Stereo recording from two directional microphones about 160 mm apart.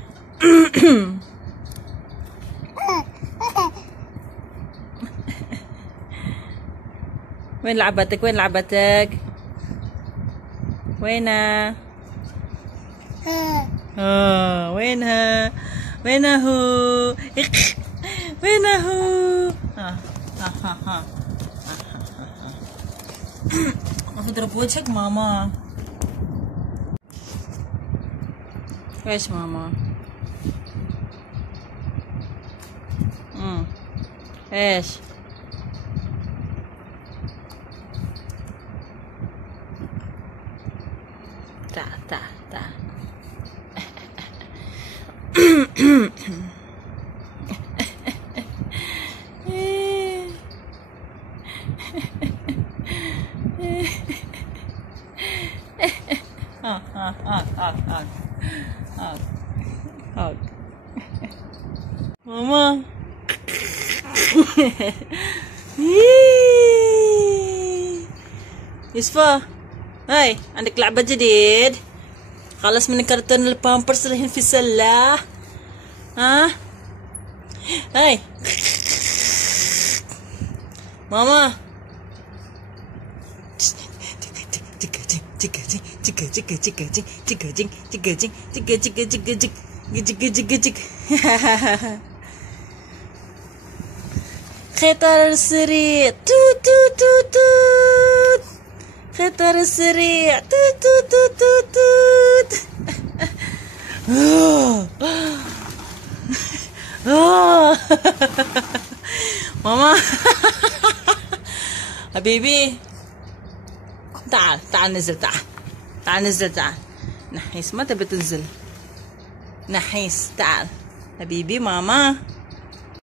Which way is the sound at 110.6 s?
30° right (ahead or behind).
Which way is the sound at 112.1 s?
30° right (ahead or behind).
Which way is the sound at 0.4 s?
5° left (ahead or behind).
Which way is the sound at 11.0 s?
10° right (ahead or behind).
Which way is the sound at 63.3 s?
20° right (ahead or behind).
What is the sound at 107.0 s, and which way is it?
Speech, 10° right (ahead or behind).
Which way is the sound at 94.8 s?
30° right (ahead or behind).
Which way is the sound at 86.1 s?
20° right (ahead or behind).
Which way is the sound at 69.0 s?
10° right (ahead or behind).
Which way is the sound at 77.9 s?
35° right (ahead or behind).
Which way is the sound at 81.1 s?
30° right (ahead or behind).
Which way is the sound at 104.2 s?
35° right (ahead or behind).